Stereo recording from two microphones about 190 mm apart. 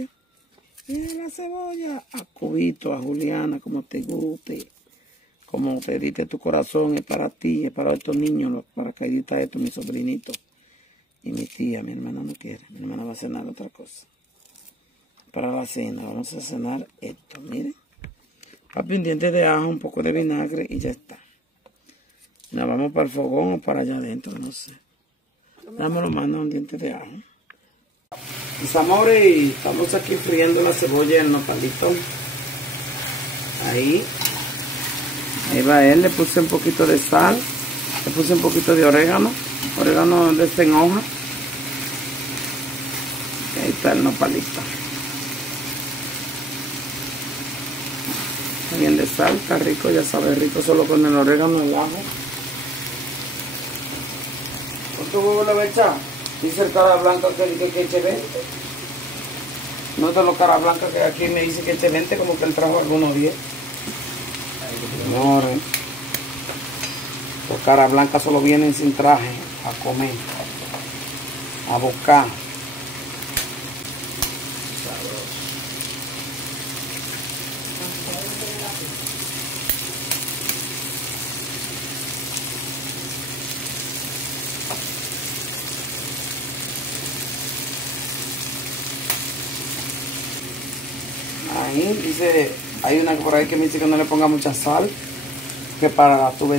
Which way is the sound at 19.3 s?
40° left (ahead or behind).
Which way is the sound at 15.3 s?
35° left (ahead or behind).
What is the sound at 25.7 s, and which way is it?
Speech, 45° left (ahead or behind).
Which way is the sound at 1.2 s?
35° left (ahead or behind).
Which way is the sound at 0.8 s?
50° left (ahead or behind).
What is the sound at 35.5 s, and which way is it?
Speech, 5° left (ahead or behind).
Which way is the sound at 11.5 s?
40° left (ahead or behind).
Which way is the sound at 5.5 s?
35° left (ahead or behind).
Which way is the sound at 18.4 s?
35° left (ahead or behind).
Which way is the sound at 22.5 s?
40° left (ahead or behind).